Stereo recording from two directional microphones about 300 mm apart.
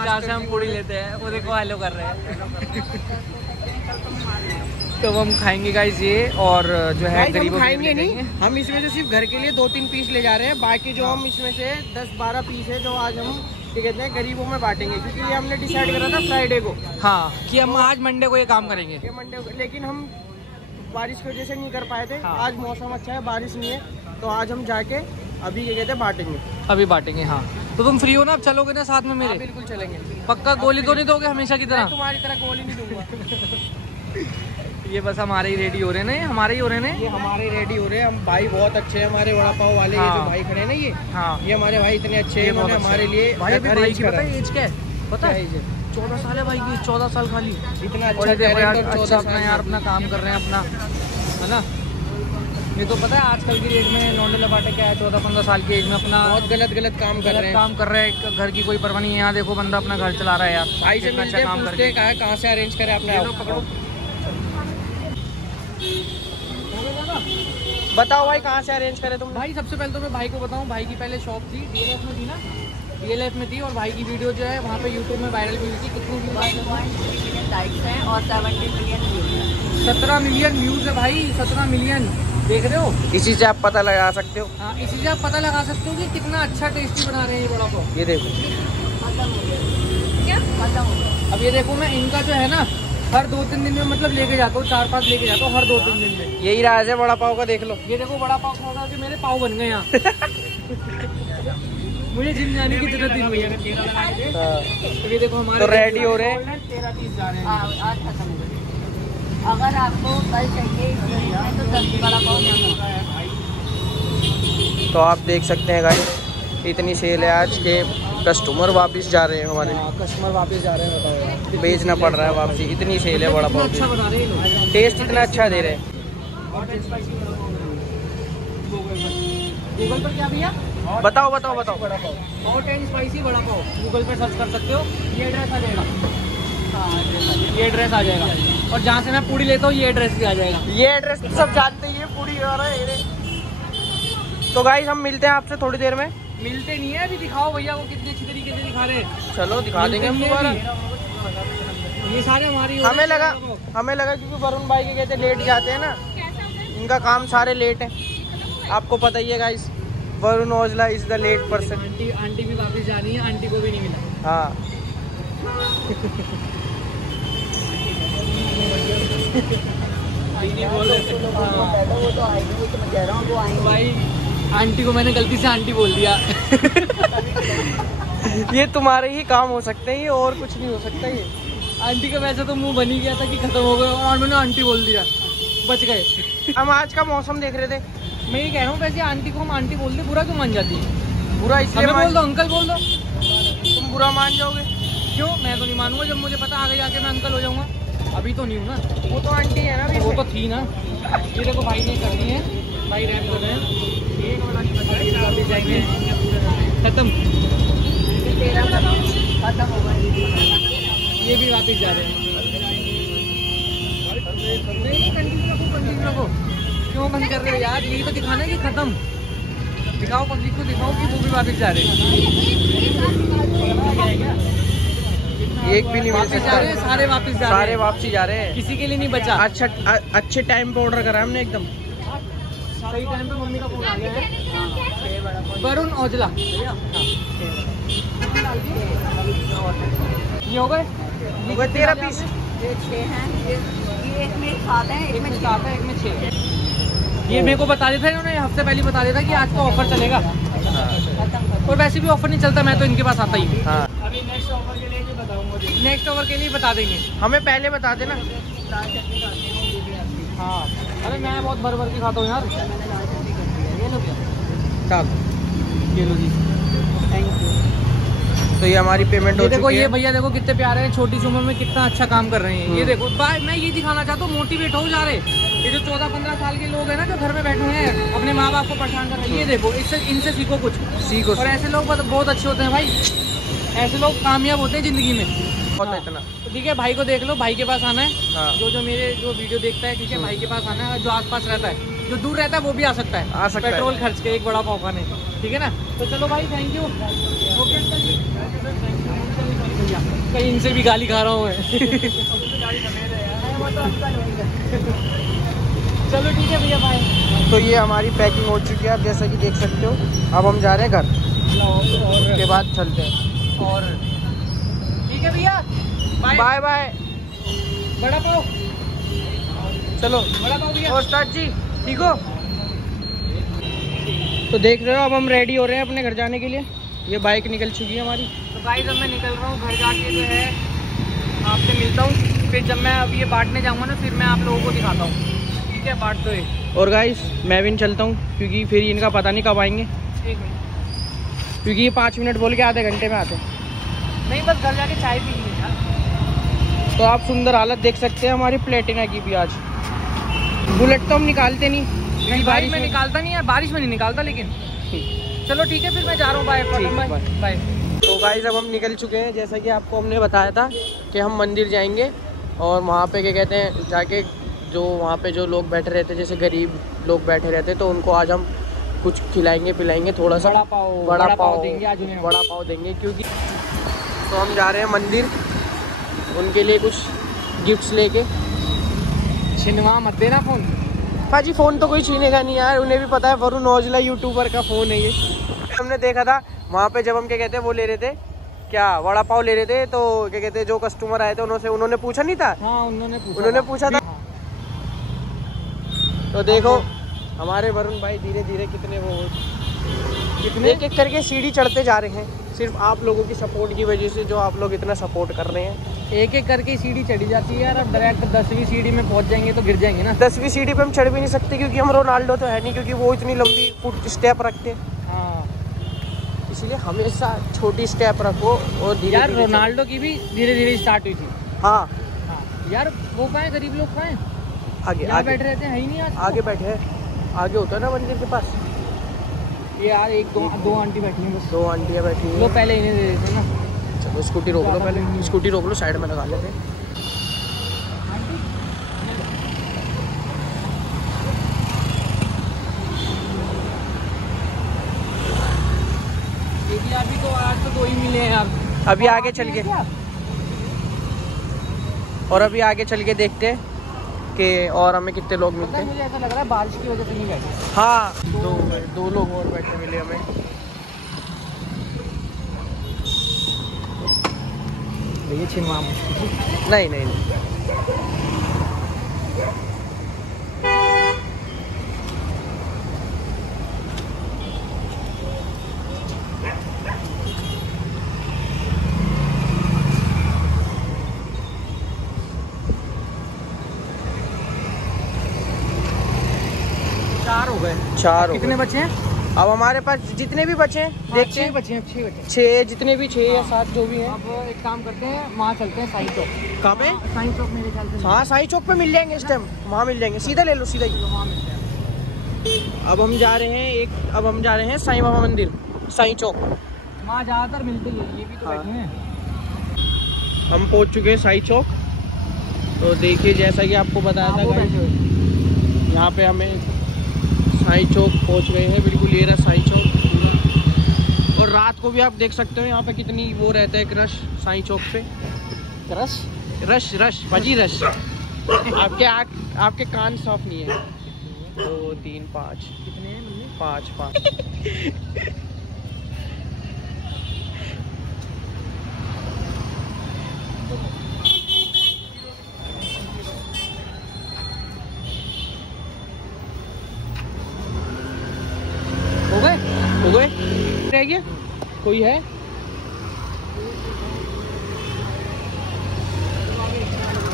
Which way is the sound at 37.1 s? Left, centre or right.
Left.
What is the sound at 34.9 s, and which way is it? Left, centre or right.
Speech, centre.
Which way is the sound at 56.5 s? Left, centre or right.
Left.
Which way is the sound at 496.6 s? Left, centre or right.
Centre.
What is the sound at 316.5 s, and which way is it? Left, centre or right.
Speech, centre.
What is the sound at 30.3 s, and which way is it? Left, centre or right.
A man's voice, centre.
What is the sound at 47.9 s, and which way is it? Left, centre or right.
Speech, left.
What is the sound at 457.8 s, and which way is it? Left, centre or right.
Speech, centre.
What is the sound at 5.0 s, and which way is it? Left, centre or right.
Speech, centre.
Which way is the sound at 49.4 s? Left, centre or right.
Centre.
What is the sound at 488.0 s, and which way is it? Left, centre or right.
Speech, centre.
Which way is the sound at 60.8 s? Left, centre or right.
Left.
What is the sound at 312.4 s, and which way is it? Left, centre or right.
Speech, centre.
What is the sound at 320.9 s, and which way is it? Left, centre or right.
Speech, centre.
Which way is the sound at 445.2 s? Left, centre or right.
Centre.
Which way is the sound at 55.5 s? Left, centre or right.
Centre.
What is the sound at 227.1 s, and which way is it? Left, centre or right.
Speech, centre.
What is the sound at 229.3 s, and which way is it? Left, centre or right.
A man's voice, centre.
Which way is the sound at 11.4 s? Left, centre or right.
Centre.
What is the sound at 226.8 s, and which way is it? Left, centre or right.
Speech, centre.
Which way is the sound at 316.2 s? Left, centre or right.
Centre.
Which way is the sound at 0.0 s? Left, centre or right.
Centre.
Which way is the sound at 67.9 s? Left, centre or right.
Centre.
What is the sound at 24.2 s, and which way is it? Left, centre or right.
A man's voice, centre.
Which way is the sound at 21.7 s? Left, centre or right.
Centre.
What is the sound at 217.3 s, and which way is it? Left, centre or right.
Speech, centre.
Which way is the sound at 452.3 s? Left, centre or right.
Centre.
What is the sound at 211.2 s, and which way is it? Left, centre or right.
Speech, right.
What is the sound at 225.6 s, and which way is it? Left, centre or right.
A man's voice, centre.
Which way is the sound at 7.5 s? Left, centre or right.
Left.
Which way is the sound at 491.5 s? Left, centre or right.
Left.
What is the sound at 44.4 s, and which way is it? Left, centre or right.
A man's voice, centre.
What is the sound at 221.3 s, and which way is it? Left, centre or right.
Speech, centre.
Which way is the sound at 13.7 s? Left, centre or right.
Centre.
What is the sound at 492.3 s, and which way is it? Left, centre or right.
Speech, centre.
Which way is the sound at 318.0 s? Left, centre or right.
Left.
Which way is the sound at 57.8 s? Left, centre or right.
Centre.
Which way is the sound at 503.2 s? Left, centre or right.
Centre.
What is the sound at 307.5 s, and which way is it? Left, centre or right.
Speech, centre.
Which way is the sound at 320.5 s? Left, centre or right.
Left.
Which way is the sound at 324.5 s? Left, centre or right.
Centre.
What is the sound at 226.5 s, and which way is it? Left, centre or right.
Speech, centre.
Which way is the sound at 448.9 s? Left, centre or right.
Centre.